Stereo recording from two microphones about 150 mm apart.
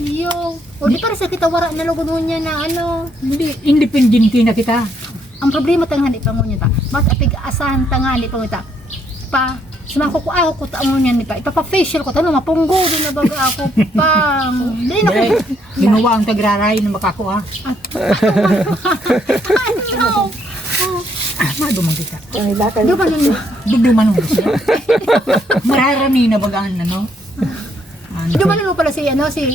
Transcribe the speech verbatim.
Yo, o di para sa kita wara na logo niya na ano. Hindi, independent na kita. Ang problema tanghali pa mo niya ta. Mas apig asahan tanghali pa mo ta. Pa, sumako ko ako ko taon niya ni pa. Ipapa-facial ko tanong mapunggo din na baga ako pa. Dili na ko. Ginawa ang tagraray na makakuha. Ano? Madumang kita. Ay, bakal. Duduman mo siya. Mararami na bagaan ano. Dumanon mo pala si ano si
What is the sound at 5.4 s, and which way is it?
Speech, 5° left (ahead or behind).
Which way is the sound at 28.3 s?
5° left (ahead or behind).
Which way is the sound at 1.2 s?
5° left (ahead or behind).